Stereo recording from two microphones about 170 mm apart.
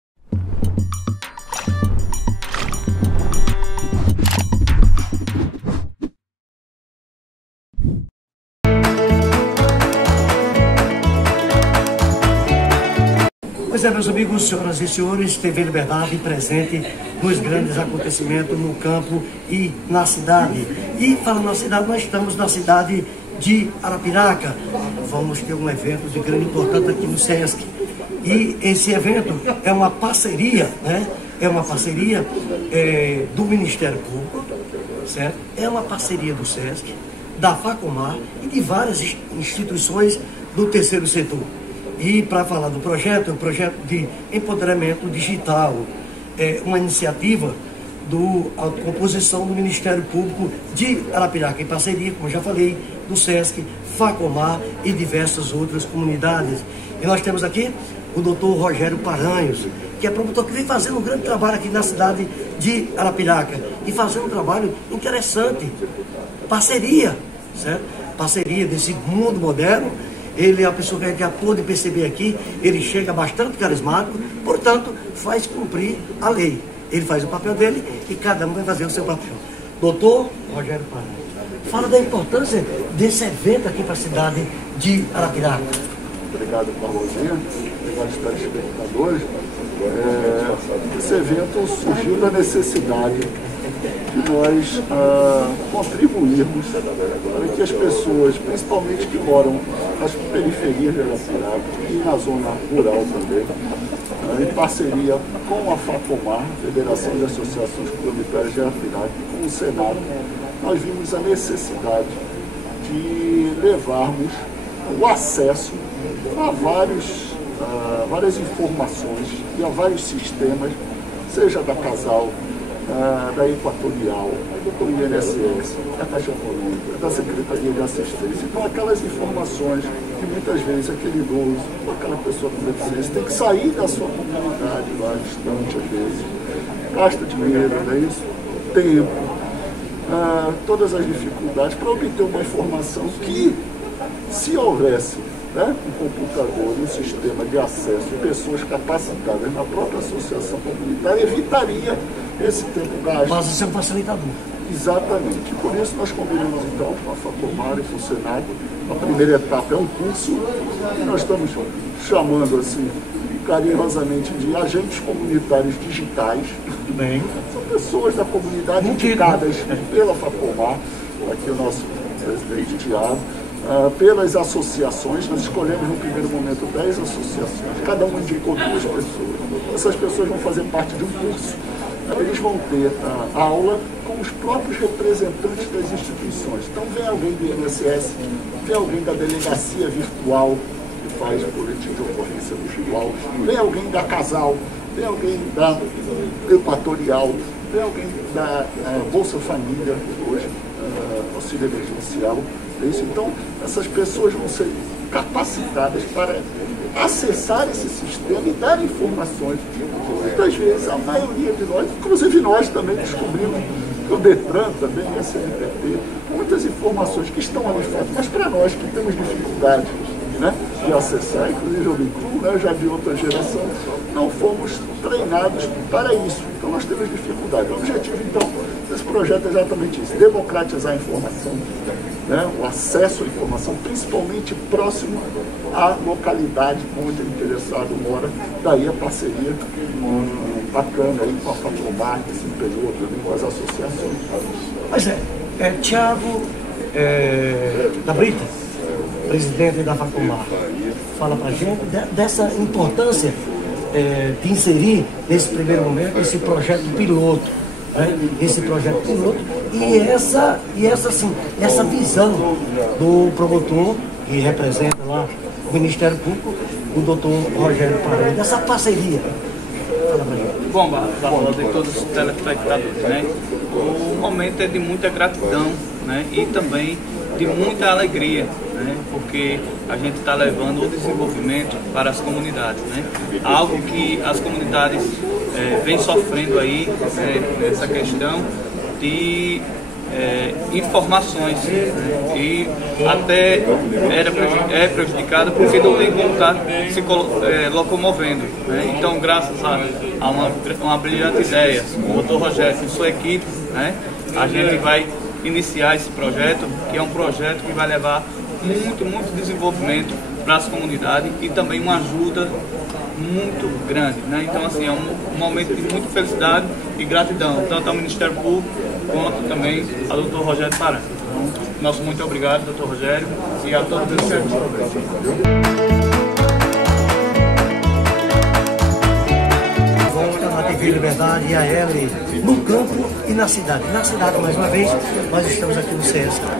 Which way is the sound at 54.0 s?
10° left (ahead or behind).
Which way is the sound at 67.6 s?
15° left (ahead or behind).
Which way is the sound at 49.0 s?
15° left (ahead or behind).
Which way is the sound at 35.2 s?
15° left (ahead or behind).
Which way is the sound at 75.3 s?
15° left (ahead or behind).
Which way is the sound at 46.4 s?
10° left (ahead or behind).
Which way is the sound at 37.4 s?
10° left (ahead or behind).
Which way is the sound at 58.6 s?
15° left (ahead or behind).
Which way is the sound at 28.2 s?
10° left (ahead or behind).